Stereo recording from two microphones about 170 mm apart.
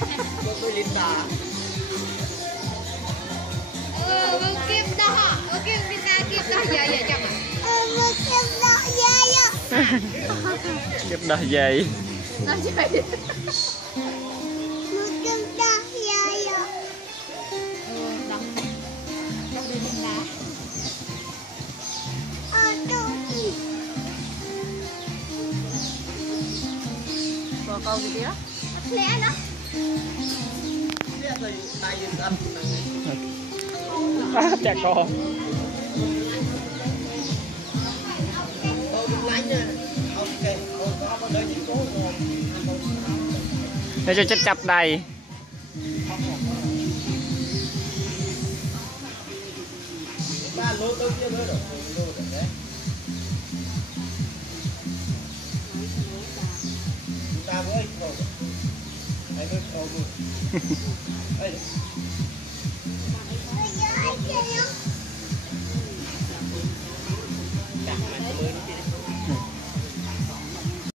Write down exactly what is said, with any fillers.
Botulita. Oh, mungkin dah. Mungkin kita kita ya ya jangan. Mungkin dah ya ya. Mungkin dah ya. Dah ya. Mungkin dah ya ya. Oh, dah. Dah dah. Aduh. Kau gitu ya? Lihat lah. Lihat lagi naik apa namanya? Ah, cekok. Để cho chất chặt đầy. Ba lô tôi kia nữa rồi. Lô rồi đấy. Ta với cô. Ai với cô luôn. Ê. Chặt mày mới đi.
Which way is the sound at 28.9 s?
65° left (ahead or behind).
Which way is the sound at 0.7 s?
60° left (ahead or behind).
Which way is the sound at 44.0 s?
Centre (ahead or behind).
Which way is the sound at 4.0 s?
50° left (ahead or behind).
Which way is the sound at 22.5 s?
40° left (ahead or behind).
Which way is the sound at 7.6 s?
40° left (ahead or behind).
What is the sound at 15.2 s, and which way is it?
Music, 45° left (ahead or behind).